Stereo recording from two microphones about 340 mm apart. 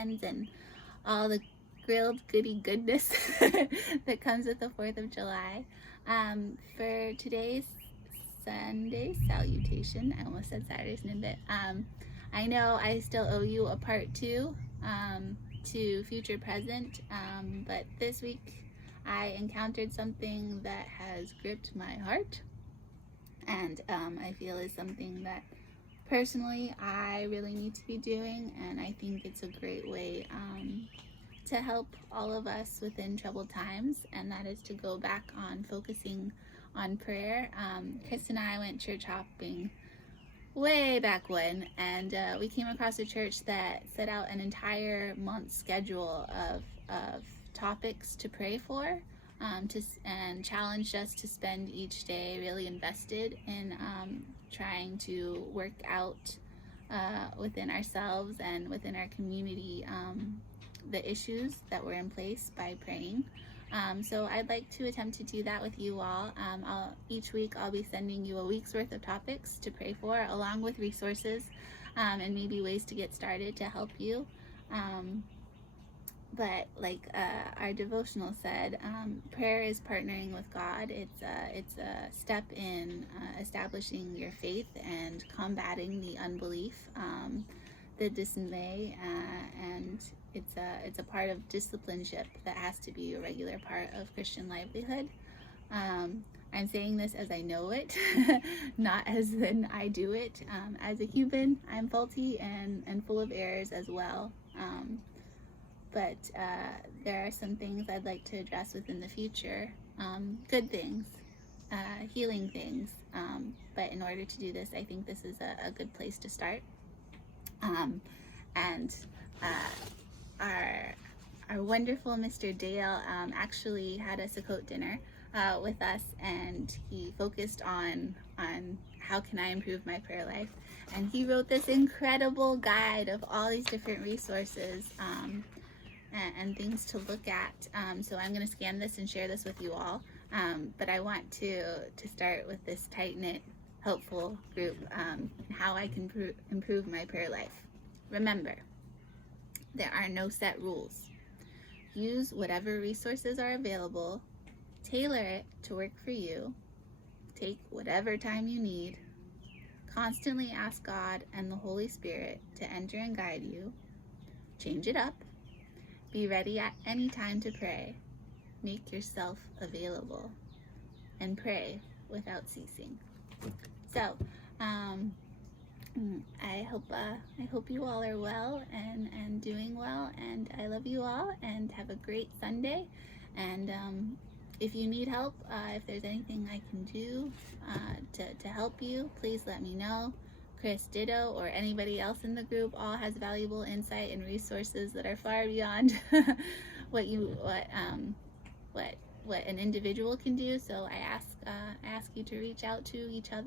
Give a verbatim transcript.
and all the grilled goody goodness that comes with the fourth of July. Um, for today's Sunday salutation, I almost said Saturday snippet, um, I know I still owe you a part two um, to future present, um, but this week I encountered something that has gripped my heart, and um, I feel is something that personally I really need to be doing, and I think it's a great way um, to help all of us within troubled times, and that is to go back on focusing on prayer. Um, Chris and I went church hopping way back when, and uh, we came across a church that set out an entire month schedule of, of topics to pray for, um, to, and challenged us to spend each day really invested in um, trying to work out uh, within ourselves and within our community um, the issues that were in place by praying. Um, so I'd like to attempt to do that with you all. Um, I'll, each week I'll be sending you a week's worth of topics to pray for, along with resources um, and maybe ways to get started to help you. Um, but like uh, our devotional said, um, prayer is partnering with God. It's a, it's a step in uh, establishing your faith and combating the unbelief, um, the dismay, uh, and It's a, it's a part of discipleship that has to be a regular part of Christian livelihood. Um, I'm saying this as I know it, not as in I do it. Um, as a human, I'm faulty and, and full of errors as well. Um, but uh, there are some things I'd like to address within the future. Um, good things, uh, healing things. Um, but in order to do this, I think this is a, a good place to start. Um, and uh, Our, our wonderful Mister Dale um, actually had a Sukkot dinner uh, with us, and he focused on on how can I improve my prayer life, and he wrote this incredible guide of all these different resources um, and, and things to look at. Um, so I'm going to scan this and share this with you all, um, but I want to to start with this tight-knit, helpful group, um, how I can pr- improve my prayer life. Remember, there are no set rules. Use whatever resources are available, tailor it to work for you, take whatever time you need, constantly ask God and the Holy Spirit to enter and guide you, change it up, be ready at any time to pray, make yourself available, and pray without ceasing. So, um, I hope uh, I hope you all are well and, and doing well, and I love you all, and have a great Sunday. And um, if you need help, uh, if there's anything I can do uh, to, to help you, please let me know. Chris ditto, or anybody else in the group, all has valuable insight and resources that are far beyond what you what um what what an individual can do. So I ask uh, I ask you to reach out to each other.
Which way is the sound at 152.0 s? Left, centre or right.
Centre.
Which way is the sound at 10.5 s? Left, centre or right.
Right.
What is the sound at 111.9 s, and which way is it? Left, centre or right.
A woman's voice, right.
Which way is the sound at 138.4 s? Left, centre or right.
Right.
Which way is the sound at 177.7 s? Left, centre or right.
Centre.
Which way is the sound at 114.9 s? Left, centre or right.
Centre.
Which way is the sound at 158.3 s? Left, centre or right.
Centre.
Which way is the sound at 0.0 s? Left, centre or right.
Centre.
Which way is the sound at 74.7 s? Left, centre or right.
Centre.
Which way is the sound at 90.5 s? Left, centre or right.
Centre.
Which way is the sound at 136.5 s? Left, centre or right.
Centre.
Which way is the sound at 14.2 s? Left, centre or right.
Right.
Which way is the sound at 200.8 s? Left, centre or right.
Right.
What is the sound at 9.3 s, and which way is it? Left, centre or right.
Speech, centre.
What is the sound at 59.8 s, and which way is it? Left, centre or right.
Speech, centre.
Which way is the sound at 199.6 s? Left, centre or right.
Centre.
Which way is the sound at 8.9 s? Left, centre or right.
Right.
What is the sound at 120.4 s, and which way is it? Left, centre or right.
A woman's voice, centre.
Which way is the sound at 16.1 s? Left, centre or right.
Right.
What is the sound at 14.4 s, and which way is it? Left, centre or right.
A woman's voice, centre.